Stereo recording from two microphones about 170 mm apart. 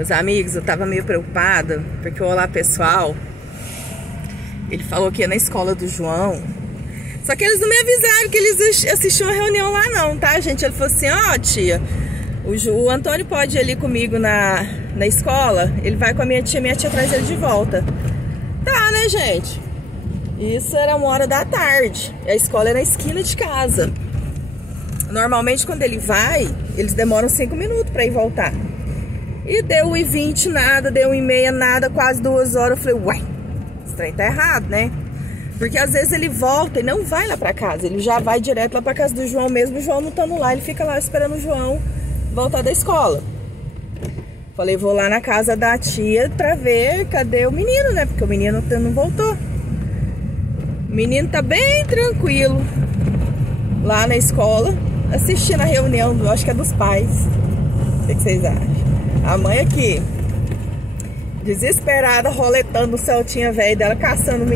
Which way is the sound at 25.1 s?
10° left (ahead or behind).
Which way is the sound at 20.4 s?
30° left (ahead or behind).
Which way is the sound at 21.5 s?
15° left (ahead or behind).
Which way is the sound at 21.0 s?
20° left (ahead or behind).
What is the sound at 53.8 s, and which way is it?
Speech, 15° left (ahead or behind).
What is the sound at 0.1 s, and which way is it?
A woman's voice, 10° left (ahead or behind).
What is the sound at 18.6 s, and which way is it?
Speech, 15° left (ahead or behind).